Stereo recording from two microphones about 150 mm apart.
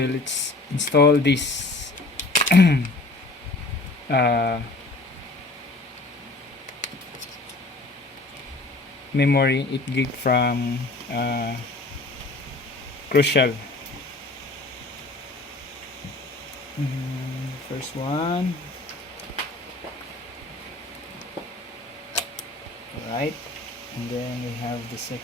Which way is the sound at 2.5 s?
90° left.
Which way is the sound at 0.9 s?
90° left.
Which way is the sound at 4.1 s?
90° left.